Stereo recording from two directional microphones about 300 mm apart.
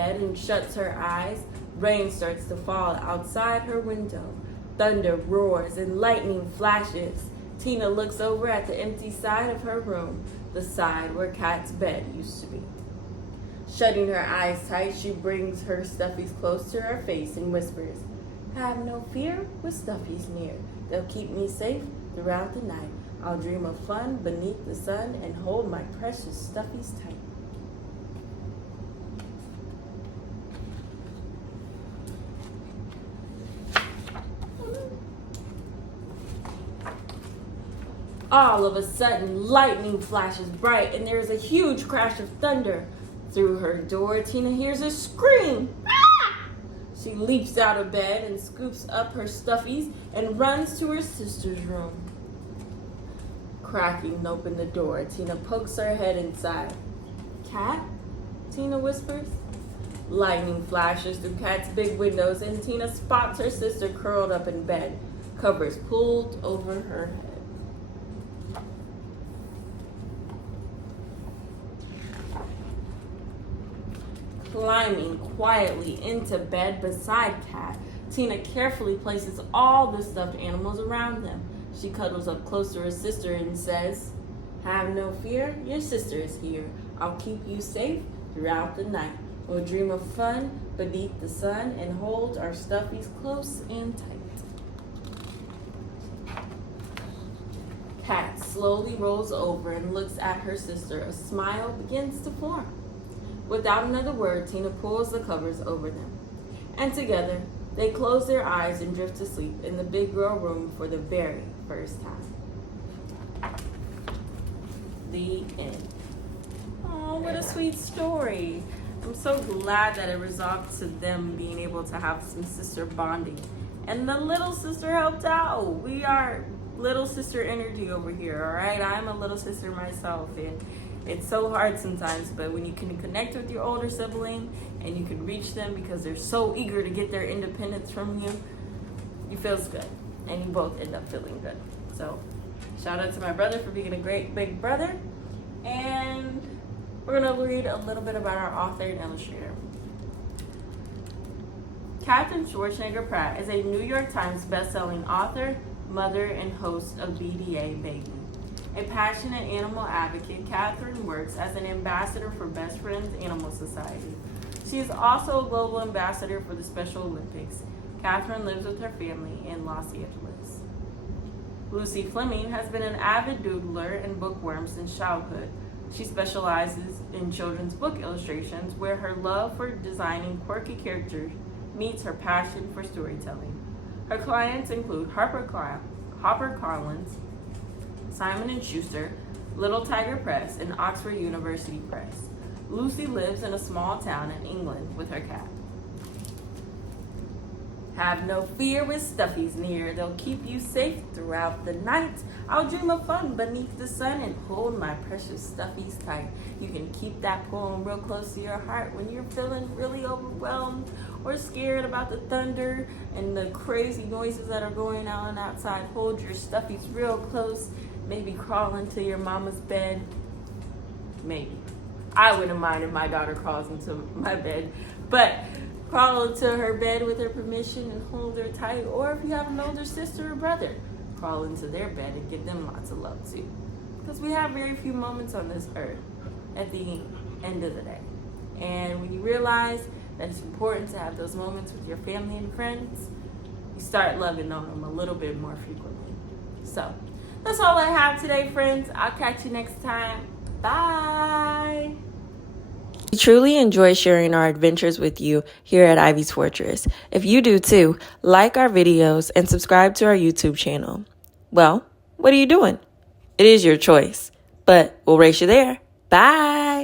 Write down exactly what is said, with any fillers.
and shuts her eyes. Rain starts to fall outside her window. Thunder roars and lightning flashes. Tina looks over at the empty side of her room, the side where Kat's bed used to be. Shutting her eyes tight, she brings her stuffies close to her face and whispers, "Have no fear with stuffies near. They'll keep me safe throughout the night. I'll dream of fun beneath the sun and hold my precious stuffies tight." All of a sudden, lightning flashes bright and there's a huge crash of thunder. Through her door, Tina hears a scream. Ah! She leaps out of bed and scoops up her stuffies and runs to her sister's room. Cracking open the door, Tina pokes her head inside. "Kat?" Tina whispers. Lightning flashes through Kat's big windows and Tina spots her sister curled up in bed, covers pulled over her head. Climbing quietly into bed beside Kat, Tina carefully places all the stuffed animals around them. She cuddles up close to her sister and says, "Have no fear, your sister is here. I'll keep you safe throughout the night. We'll dream of fun beneath the sun and hold our stuffies close and tight." Kat slowly rolls over and looks at her sister. A smile begins to form. Without another word, Tina pulls the covers over them. And together, they close their eyes and drift to sleep in the big girl room for the very first time. The end. Oh, what a sweet story. I'm so glad that it resolved to them being able to have some sister bonding. And the little sister helped out. We are little sister energy over here, all right? I'm a little sister myself, and it's so hard sometimes, but when you can connect with your older sibling and you can reach them because they're so eager to get their independence from you, it feels good. And you both end up feeling good. So shout out to my brother for being a great big brother. And we're going to read a little bit about our author and illustrator. Katherine Schwarzenegger Pratt is a New York Times bestselling author, mother, and host of B D A Baby. A passionate animal advocate, Katherine works as an ambassador for Best Friends Animal Society. She is also a global ambassador for the Special Olympics. Katherine lives with her family in Los Angeles. Lucy Fleming has been an avid doodler and bookworm since childhood. She specializes in children's book illustrations, where her love for designing quirky characters meets her passion for storytelling. Her clients include Harper Collins, Simon and Schuster, Little Tiger Press, and Oxford University Press. Lucy lives in a small town in England with her cat. Have no fear with stuffies near. They'll keep you safe throughout the night. I'll dream of fun beneath the sun and hold my precious stuffies tight. You can keep that poem real close to your heart when you're feeling really overwhelmed or scared about the thunder and the crazy noises that are going on outside. Hold your stuffies real close. Maybe crawl into your mama's bed. Maybe. I wouldn't mind if my daughter crawls into my bed, but crawl into her bed with her permission and hold her tight. Or if you have an older sister or brother, crawl into their bed and give them lots of love too. Because we have very few moments on this earth at the end of the day. And when you realize that it's important to have those moments with your family and friends, you start loving on them a little bit more frequently. So that's all I have today, friends. I'll catch you next time. Bye. We truly enjoy sharing our adventures with you here at Ivy's Fortress. If you do too, like our videos and subscribe to our YouTube channel. Well, what are you doing? It is your choice, but we'll race you there. Bye.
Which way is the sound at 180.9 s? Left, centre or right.
Centre.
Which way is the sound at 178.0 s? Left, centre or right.
Centre.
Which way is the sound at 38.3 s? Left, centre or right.
Centre.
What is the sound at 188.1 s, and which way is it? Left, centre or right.
A woman's voice, centre.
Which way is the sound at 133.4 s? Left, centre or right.
Centre.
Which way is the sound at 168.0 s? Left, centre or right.
Centre.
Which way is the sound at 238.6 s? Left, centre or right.
Centre.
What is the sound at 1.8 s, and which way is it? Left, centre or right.
A woman's voice, centre.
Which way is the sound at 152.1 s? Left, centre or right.
Centre.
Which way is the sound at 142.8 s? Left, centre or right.
Centre.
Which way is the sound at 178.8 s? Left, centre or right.
Centre.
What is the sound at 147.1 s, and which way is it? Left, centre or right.
A woman's voice, centre.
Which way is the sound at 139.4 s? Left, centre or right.
Centre.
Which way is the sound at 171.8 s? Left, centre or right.
Centre.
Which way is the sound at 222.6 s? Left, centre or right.
Centre.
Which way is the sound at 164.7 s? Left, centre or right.
Centre.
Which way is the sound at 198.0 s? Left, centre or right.
Centre.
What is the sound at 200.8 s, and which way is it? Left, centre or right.
A woman's voice, centre.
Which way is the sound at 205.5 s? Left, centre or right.
Centre.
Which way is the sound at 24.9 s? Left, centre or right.
Centre.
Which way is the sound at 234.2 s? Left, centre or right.
Centre.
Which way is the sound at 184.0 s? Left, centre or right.
Centre.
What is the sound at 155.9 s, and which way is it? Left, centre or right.
A woman's voice, centre.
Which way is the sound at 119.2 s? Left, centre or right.
Centre.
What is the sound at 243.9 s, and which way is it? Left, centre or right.
Speech, centre.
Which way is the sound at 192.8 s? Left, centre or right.
Centre.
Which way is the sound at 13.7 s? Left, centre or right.
Centre.